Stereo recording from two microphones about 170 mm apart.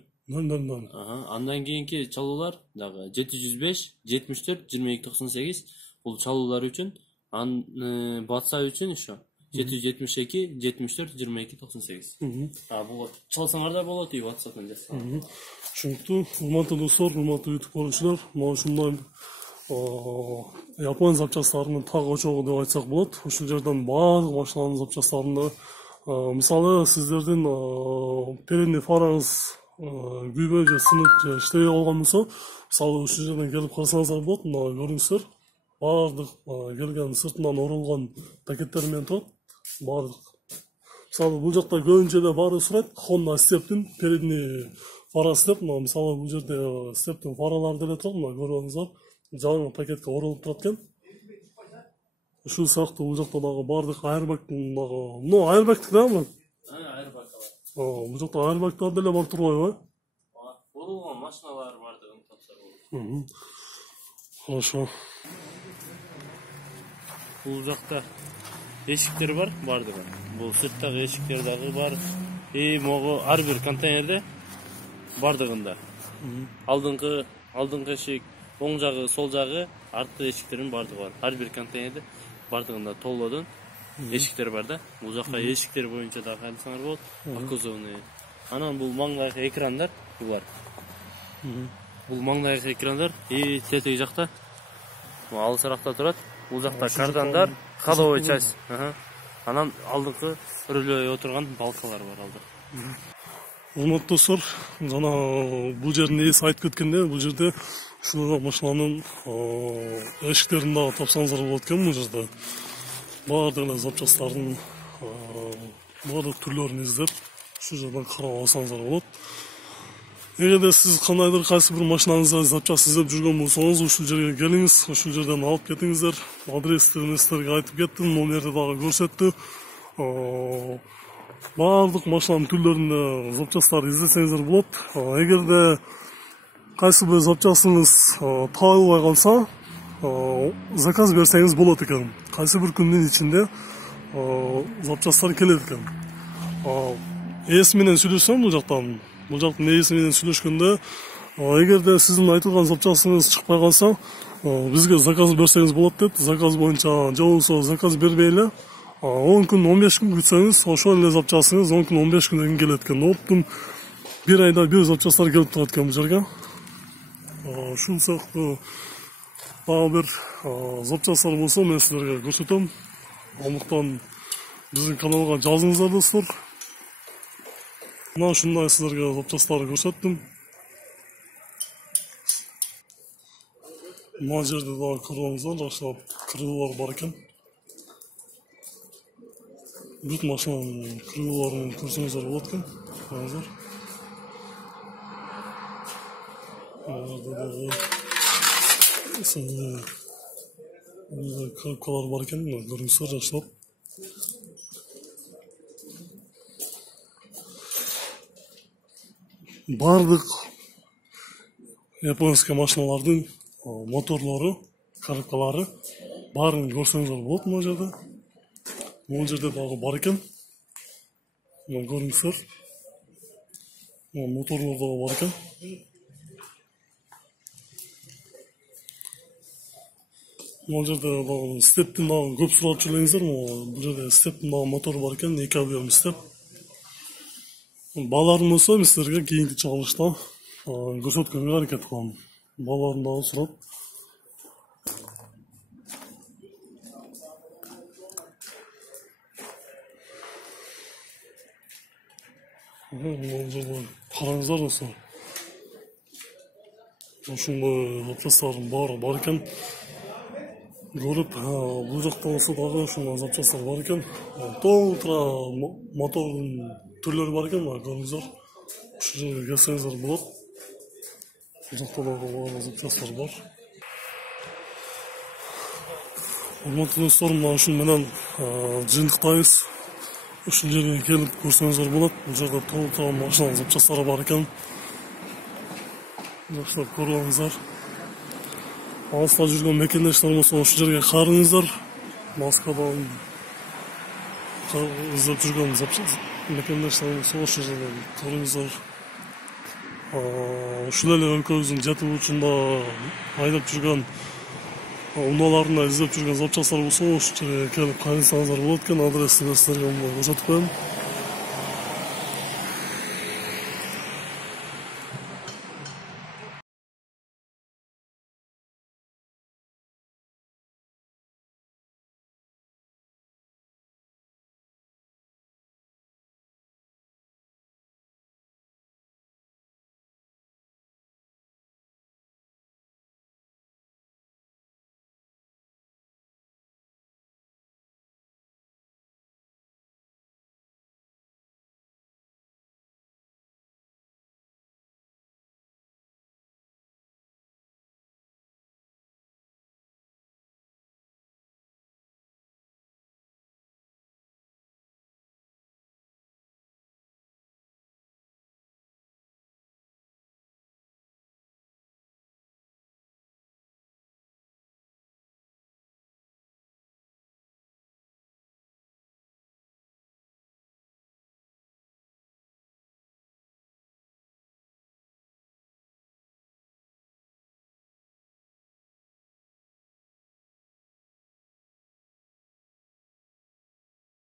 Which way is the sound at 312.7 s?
75° right (ahead or behind).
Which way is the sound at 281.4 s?
10° right (ahead or behind).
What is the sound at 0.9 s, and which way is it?
Speech, 35° left (ahead or behind).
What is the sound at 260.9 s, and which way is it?
Speech, 10° right (ahead or behind).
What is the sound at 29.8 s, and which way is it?
Speech, 15° right (ahead or behind).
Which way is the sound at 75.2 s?
55° right (ahead or behind).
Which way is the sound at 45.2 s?
40° right (ahead or behind).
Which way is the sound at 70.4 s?
50° right (ahead or behind).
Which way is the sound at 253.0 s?
Centre (ahead or behind).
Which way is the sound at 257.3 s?
Centre (ahead or behind).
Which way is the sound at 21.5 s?
10° right (ahead or behind).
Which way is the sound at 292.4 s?
15° right (ahead or behind).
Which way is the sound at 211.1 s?
20° right (ahead or behind).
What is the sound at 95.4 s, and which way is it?
A man's voice, 10° right (ahead or behind).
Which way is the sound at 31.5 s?
25° right (ahead or behind).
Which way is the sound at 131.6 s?
5° right (ahead or behind).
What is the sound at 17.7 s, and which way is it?
Speech, 25° right (ahead or behind).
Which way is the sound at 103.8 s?
5° right (ahead or behind).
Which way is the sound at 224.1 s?
15° right (ahead or behind).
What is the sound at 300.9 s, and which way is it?
Speech, centre (ahead or behind).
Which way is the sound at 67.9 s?
55° right (ahead or behind).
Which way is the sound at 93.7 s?
35° right (ahead or behind).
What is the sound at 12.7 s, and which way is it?
Speech, 50° left (ahead or behind).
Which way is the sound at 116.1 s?
10° right (ahead or behind).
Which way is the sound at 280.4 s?
35° right (ahead or behind).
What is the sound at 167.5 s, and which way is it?
Speech, 15° right (ahead or behind).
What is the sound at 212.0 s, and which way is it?
Speech, 5° right (ahead or behind).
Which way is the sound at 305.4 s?
Centre (ahead or behind).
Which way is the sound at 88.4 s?
40° right (ahead or behind).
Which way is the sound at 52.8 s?
30° right (ahead or behind).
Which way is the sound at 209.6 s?
25° right (ahead or behind).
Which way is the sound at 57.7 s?
10° right (ahead or behind).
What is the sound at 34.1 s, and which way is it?
Speech, 40° right (ahead or behind).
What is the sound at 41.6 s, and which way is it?
Speech, 30° right (ahead or behind).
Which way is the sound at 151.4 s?
15° right (ahead or behind).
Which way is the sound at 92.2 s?
65° right (ahead or behind).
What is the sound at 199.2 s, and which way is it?
Speech, centre (ahead or behind).